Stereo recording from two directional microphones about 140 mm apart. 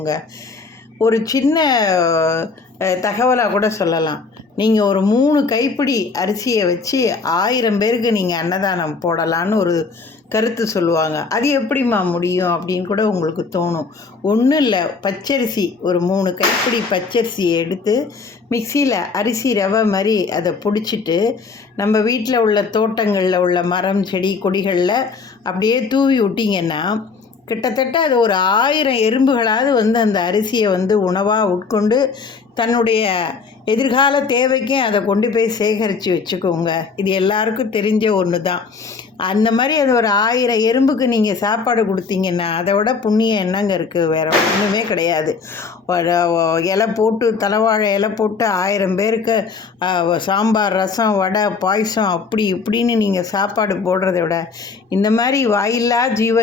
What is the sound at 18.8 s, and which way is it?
A woman's voice, 25° left (ahead or behind).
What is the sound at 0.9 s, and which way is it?
Speech, 20° left (ahead or behind).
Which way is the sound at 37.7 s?
35° left (ahead or behind).